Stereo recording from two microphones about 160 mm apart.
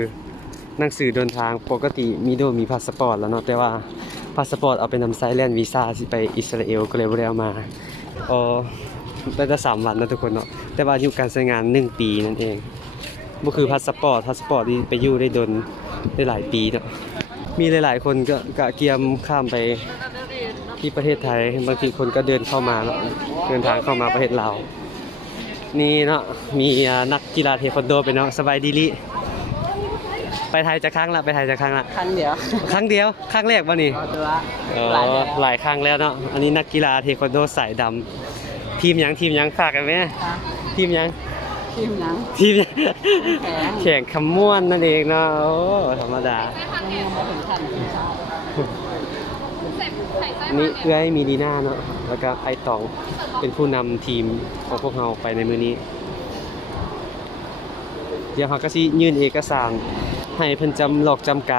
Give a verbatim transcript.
หนังสือเดินทางปกติมีโดมีพาสปอร์ตแล้วเนาะแต่ว่าพาสปอร์ตเอาไปนำไซแลนด์วีซ่าสิไปอิสราเอลก็เลยบ่ได้เอามาอ๋อได้แต่สามวันนะทุกคนเนาะแต่ว่าอยู่การใช้งานหนึ่งปีนั่นเองบ่คือพาสปอร์ตพาสปอร์ตที่ไปอยู่ได้ดนได้หลายปีเนาะมีหลายๆคนก็กะเกียมข้ามไปที่ประเทศไทยบางทีคนก็เดินเข้ามาเนาะเดินทางเข้ามาประเทศลาวนี่เนาะมีนักกีฬาเทควันโดเป็นเนาะสบายดีลิไปไทยจะครั้งละไปไทยจะครั้งละครั้งเดียวครั้งเดียวครั้งแรกป่ะนี่หลายหลายครั้งแล้วเนาะอันนี้นักกีฬาเทควันโดสายดำทีมยังทีมยังฝากกันไหมทีมยังทีมยังทีมแข่งคำม้วนนั่นเองเนาะโอ้ธรรมดานี่เอื้อยมีดีน่าเนาะแล้วก็ไอตองเป็นผู้นำทีมของพวกเราไปในมื้อนี้เดี๋ยวเขาก็สิยื่นเอกสารให้เพิ่นจำหลอกจำการ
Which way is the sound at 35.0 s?
30° left (ahead or behind).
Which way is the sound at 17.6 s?
65° left (ahead or behind).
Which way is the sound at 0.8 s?
15° left (ahead or behind).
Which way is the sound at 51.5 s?
35° left (ahead or behind).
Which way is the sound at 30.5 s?
70° left (ahead or behind).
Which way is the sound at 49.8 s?
15° left (ahead or behind).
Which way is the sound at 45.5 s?
40° left (ahead or behind).